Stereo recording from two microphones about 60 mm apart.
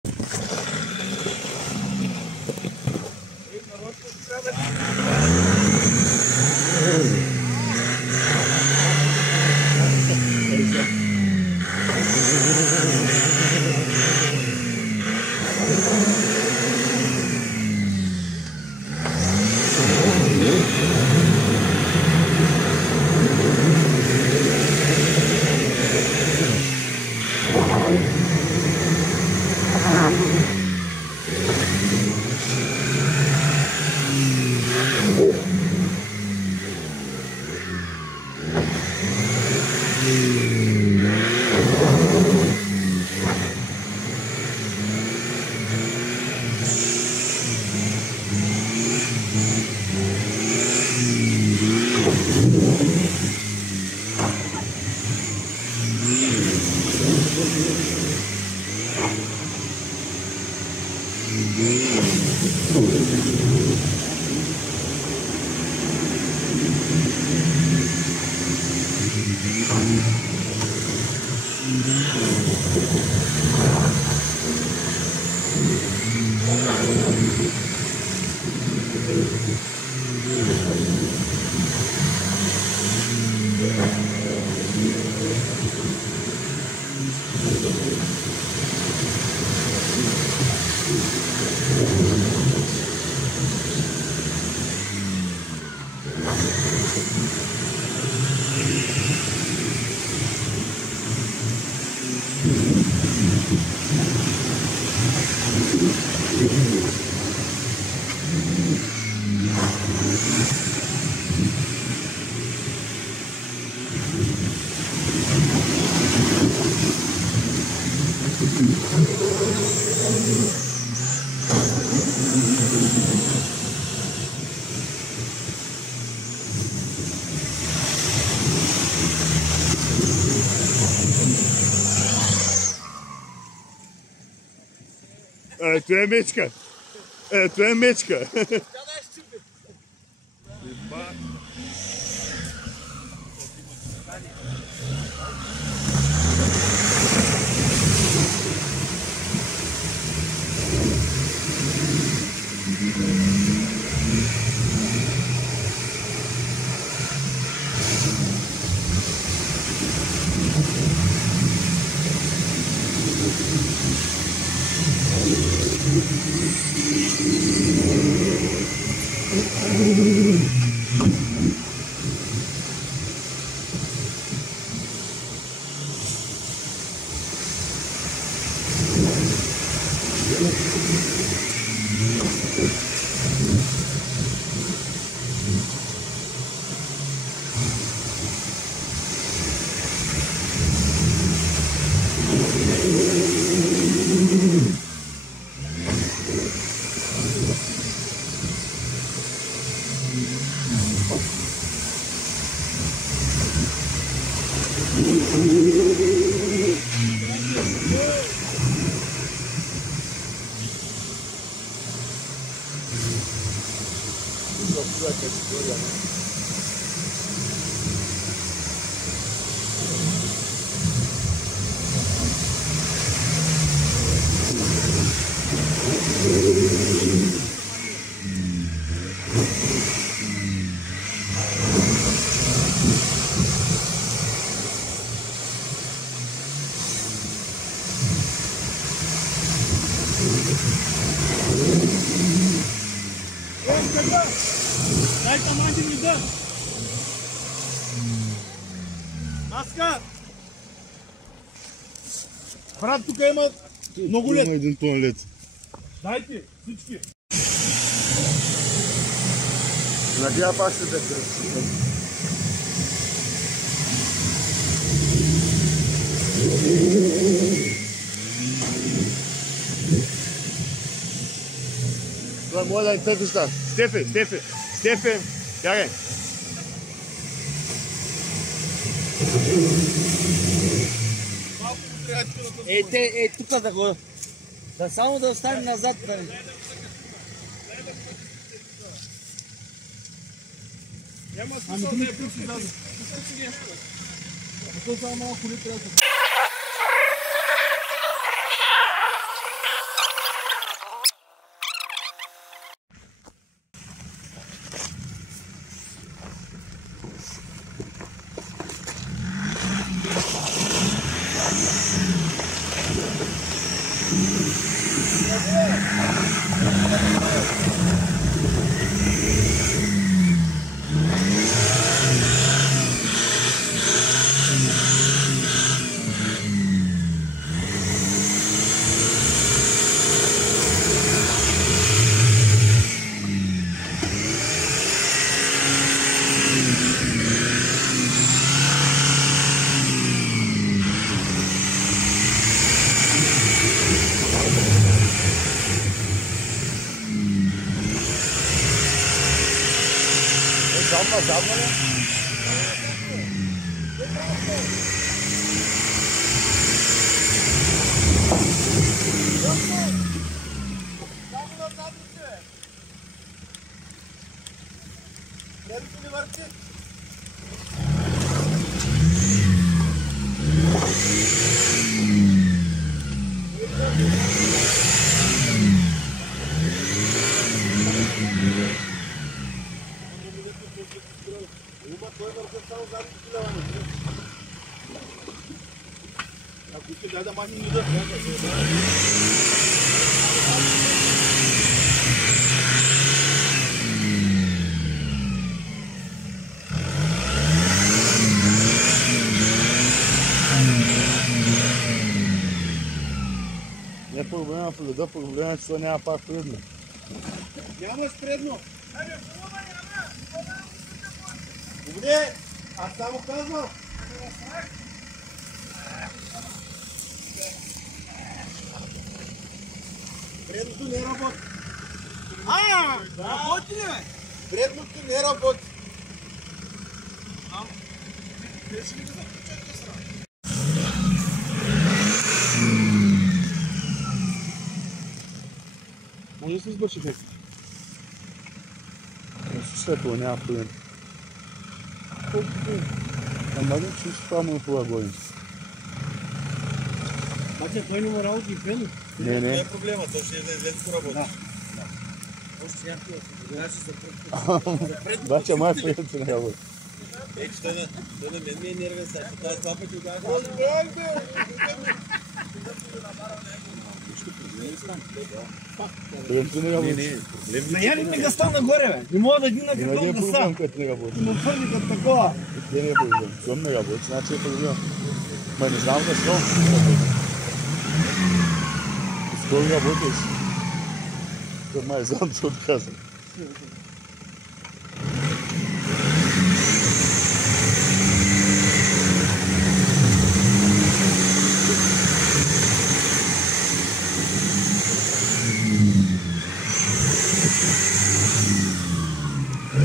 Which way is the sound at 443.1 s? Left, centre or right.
Right.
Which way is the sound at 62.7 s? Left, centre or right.
Centre.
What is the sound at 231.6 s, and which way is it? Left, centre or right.
Vehicle, right.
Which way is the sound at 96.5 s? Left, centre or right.
Left.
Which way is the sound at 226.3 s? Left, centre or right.
Right.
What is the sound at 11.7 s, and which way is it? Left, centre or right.
Vehicle, left.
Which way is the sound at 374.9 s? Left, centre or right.
Left.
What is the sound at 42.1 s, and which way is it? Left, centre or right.
Vehicle, left.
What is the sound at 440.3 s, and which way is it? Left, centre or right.
Speech, right.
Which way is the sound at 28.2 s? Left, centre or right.
Left.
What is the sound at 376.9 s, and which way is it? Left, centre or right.
Vehicle, centre.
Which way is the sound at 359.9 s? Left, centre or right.
Left.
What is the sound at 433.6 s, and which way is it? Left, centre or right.
Vehicle, right.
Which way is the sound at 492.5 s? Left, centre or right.
Right.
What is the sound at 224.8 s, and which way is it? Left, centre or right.
Vehicle, right.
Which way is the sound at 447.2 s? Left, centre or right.
Right.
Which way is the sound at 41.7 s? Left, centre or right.
Left.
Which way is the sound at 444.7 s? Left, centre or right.
Right.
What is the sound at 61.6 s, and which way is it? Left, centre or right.
Vehicle, right.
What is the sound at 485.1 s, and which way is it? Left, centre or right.
Vehicle, right.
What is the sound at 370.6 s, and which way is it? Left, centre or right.
Vehicle, left.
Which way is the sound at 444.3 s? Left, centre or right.
Right.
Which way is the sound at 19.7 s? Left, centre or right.
Left.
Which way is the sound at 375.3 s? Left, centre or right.
Centre.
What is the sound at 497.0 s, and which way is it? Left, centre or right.
Vehicle, right.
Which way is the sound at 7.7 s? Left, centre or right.
Left.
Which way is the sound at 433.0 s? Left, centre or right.
Right.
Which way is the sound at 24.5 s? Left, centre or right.
Centre.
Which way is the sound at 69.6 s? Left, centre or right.
Centre.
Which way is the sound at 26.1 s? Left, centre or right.
Left.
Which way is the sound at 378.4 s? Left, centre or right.
Left.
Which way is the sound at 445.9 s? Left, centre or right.
Right.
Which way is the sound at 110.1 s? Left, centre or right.
Right.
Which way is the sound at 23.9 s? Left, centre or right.
Left.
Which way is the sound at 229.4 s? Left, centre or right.
Right.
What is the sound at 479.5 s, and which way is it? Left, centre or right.
Speech, right.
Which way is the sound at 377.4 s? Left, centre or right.
Left.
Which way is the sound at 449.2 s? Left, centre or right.
Right.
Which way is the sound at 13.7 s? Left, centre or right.
Centre.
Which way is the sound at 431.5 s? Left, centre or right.
Right.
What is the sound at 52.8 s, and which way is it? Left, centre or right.
Vehicle, centre.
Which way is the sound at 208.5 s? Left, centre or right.
Right.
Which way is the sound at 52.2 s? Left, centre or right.
Right.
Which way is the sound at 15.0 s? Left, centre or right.
Left.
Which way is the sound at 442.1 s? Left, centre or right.
Right.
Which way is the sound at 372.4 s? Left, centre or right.
Left.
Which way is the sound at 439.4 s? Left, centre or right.
Centre.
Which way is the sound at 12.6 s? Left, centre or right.
Left.